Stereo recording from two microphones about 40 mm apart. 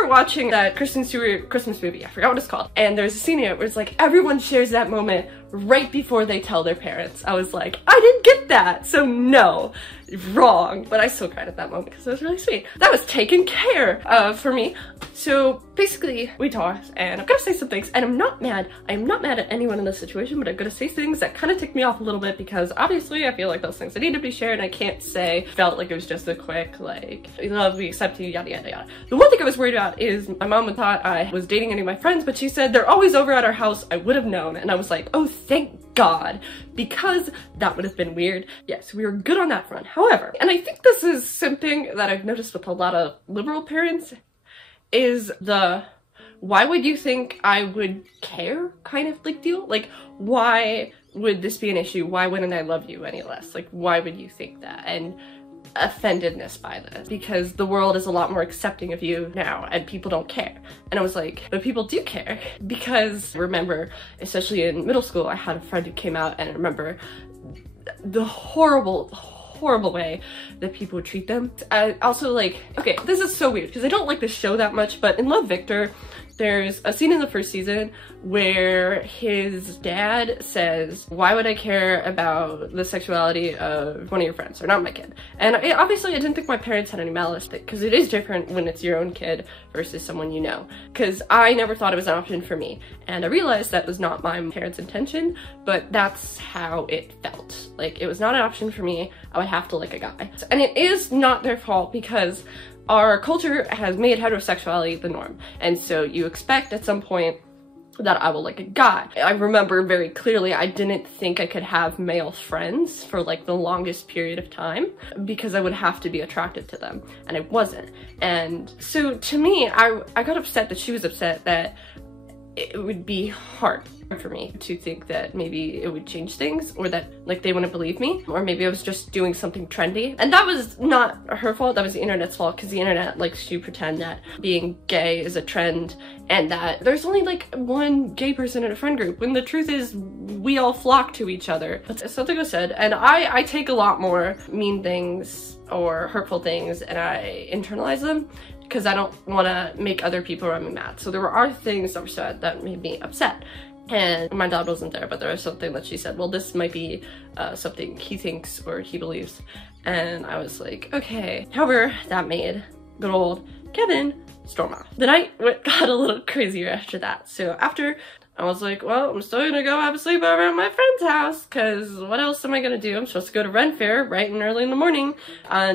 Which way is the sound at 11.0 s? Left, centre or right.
Left.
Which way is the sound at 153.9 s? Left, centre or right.
Left.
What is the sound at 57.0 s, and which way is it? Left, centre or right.
Speech, left.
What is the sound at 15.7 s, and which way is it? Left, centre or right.
Speech, left.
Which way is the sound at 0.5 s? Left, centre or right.
Centre.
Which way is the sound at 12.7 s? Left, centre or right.
Left.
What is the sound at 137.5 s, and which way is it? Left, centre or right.
Speech, centre.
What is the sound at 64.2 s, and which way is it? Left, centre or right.
Speech, left.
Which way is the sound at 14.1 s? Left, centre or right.
Centre.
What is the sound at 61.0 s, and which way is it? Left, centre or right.
Speech, left.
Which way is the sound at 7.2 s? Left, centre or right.
Left.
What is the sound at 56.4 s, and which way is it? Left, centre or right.
Speech, centre.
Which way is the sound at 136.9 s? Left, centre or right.
Centre.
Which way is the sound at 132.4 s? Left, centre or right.
Left.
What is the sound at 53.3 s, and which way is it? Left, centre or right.
Speech, left.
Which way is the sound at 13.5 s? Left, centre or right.
Left.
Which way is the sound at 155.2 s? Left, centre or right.
Left.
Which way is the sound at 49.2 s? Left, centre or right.
Left.